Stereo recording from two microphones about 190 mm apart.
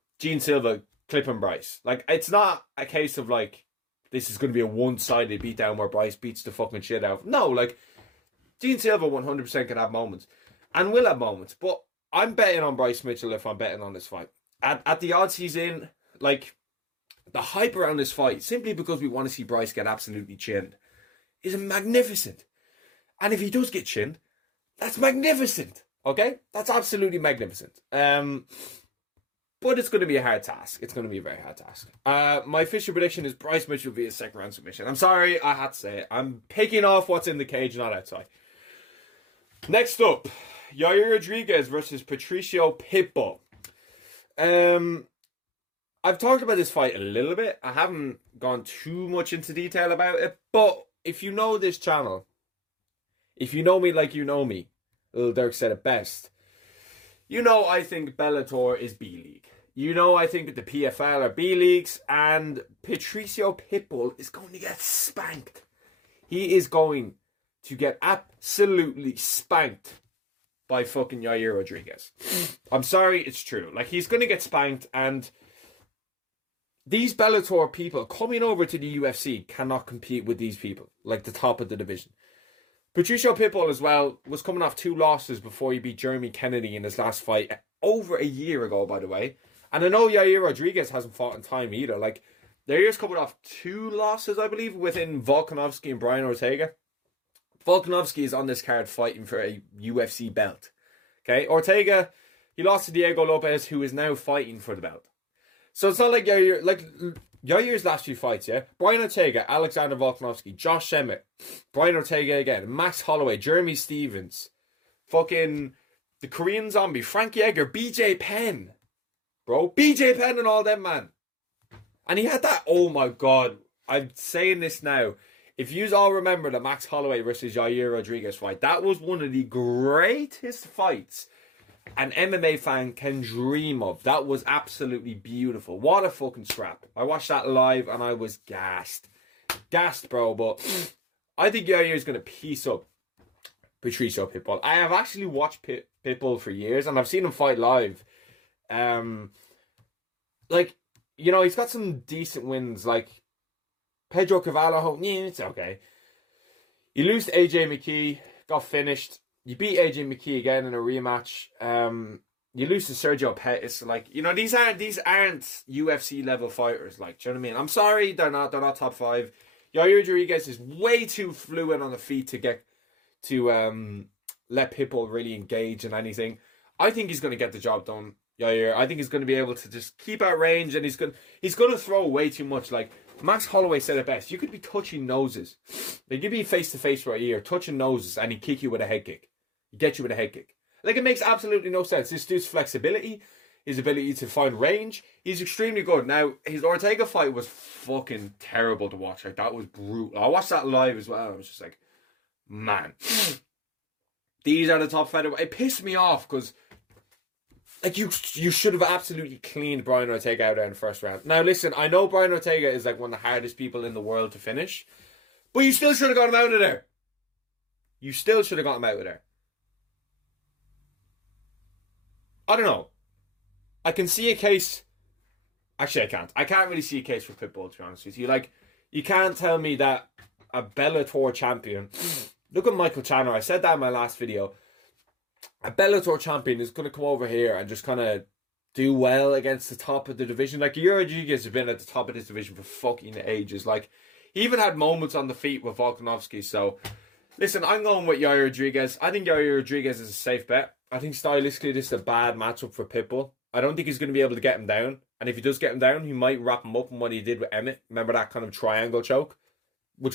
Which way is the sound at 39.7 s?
40° left (ahead or behind).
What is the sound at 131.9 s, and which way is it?
Speech, 40° left (ahead or behind).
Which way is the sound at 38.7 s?
30° left (ahead or behind).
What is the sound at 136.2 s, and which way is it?
Speech, 50° left (ahead or behind).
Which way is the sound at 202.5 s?
50° left (ahead or behind).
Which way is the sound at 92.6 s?
45° left (ahead or behind).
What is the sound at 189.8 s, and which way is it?
Speech, 35° left (ahead or behind).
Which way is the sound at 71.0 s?
45° left (ahead or behind).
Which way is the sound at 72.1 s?
30° left (ahead or behind).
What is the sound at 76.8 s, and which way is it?
Speech, 25° left (ahead or behind).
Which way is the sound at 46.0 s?
30° left (ahead or behind).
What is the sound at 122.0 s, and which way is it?
Speech, 35° left (ahead or behind).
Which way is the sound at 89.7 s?
30° left (ahead or behind).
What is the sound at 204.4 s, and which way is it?
Speech, 50° left (ahead or behind).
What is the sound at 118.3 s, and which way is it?
Speech, 35° left (ahead or behind).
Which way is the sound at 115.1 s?
40° left (ahead or behind).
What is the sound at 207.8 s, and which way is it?
Speech, 30° left (ahead or behind).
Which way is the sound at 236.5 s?
30° left (ahead or behind).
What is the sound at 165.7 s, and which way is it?
Speech, 45° left (ahead or behind).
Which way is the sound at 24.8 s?
35° left (ahead or behind).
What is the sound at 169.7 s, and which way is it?
Speech, 30° left (ahead or behind).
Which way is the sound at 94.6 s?
45° left (ahead or behind).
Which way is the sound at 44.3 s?
30° left (ahead or behind).